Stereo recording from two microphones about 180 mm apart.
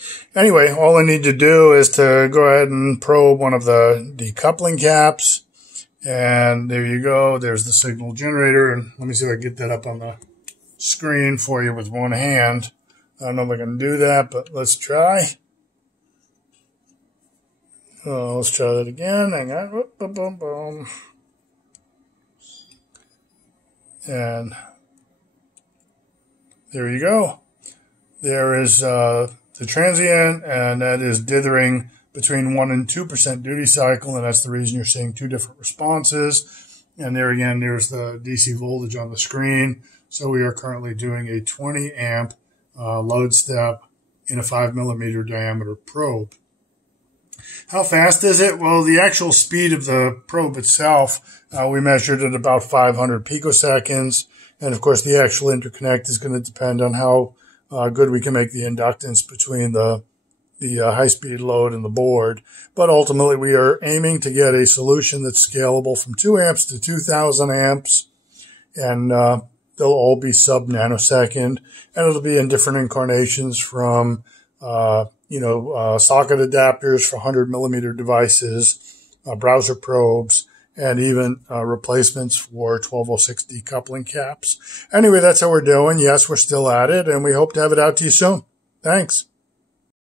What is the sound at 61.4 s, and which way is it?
Speech, 15° right (ahead or behind).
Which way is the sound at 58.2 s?
30° right (ahead or behind).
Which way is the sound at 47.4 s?
10° right (ahead or behind).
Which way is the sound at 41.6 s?
15° right (ahead or behind).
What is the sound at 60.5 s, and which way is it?
A man's voice, 30° right (ahead or behind).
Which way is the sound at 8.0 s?
15° right (ahead or behind).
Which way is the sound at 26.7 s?
10° right (ahead or behind).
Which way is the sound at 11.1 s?
5° right (ahead or behind).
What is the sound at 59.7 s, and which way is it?
Speech, 15° right (ahead or behind).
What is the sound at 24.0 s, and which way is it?
Speech, 10° right (ahead or behind).